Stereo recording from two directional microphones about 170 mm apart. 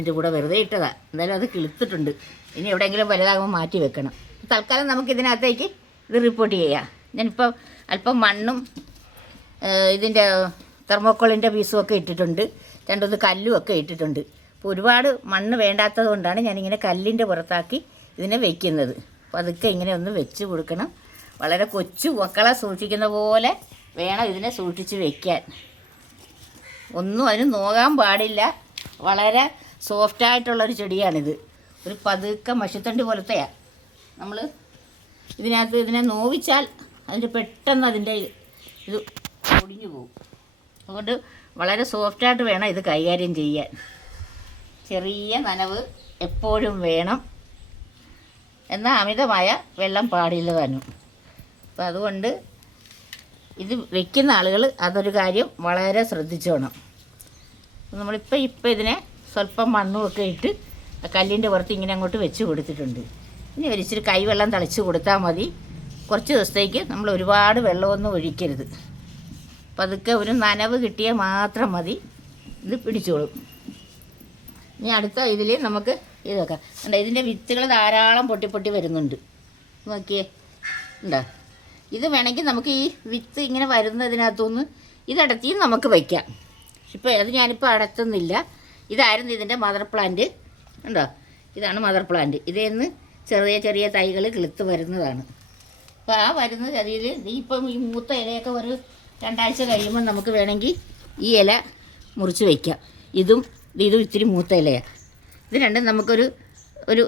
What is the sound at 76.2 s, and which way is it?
Speech, 15° left (ahead or behind).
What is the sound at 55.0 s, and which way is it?
A woman's voice, 5° right (ahead or behind).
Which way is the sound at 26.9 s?
10° right (ahead or behind).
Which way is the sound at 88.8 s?
5° left (ahead or behind).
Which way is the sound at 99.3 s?
40° left (ahead or behind).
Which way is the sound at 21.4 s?
15° right (ahead or behind).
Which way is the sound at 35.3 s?
35° right (ahead or behind).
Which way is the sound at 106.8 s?
65° left (ahead or behind).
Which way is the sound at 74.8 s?
25° right (ahead or behind).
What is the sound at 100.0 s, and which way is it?
A woman's voice, 60° left (ahead or behind).